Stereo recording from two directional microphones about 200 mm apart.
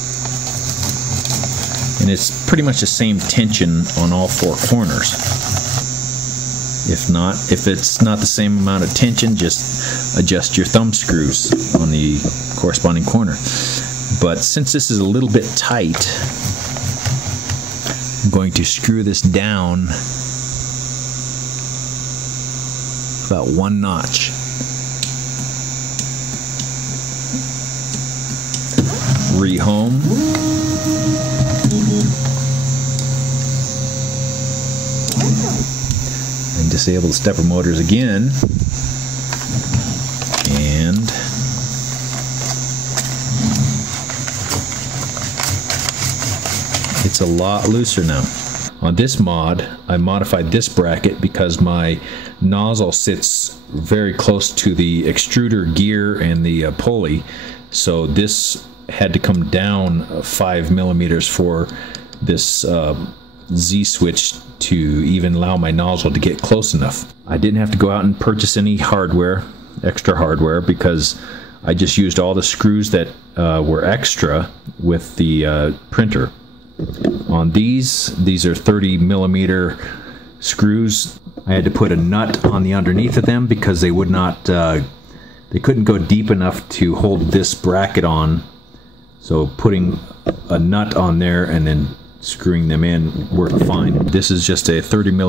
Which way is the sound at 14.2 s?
10° right (ahead or behind).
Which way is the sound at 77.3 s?
10° right (ahead or behind).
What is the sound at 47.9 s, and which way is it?
Speech, 20° right (ahead or behind).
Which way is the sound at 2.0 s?
5° right (ahead or behind).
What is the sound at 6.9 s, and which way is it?
Speech, 15° right (ahead or behind).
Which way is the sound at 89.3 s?
15° left (ahead or behind).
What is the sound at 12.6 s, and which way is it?
Speech, 20° right (ahead or behind).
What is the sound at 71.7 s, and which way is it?
Speech, 10° right (ahead or behind).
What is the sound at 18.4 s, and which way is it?
Speech, 30° right (ahead or behind).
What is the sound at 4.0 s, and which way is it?
Speech, 35° right (ahead or behind).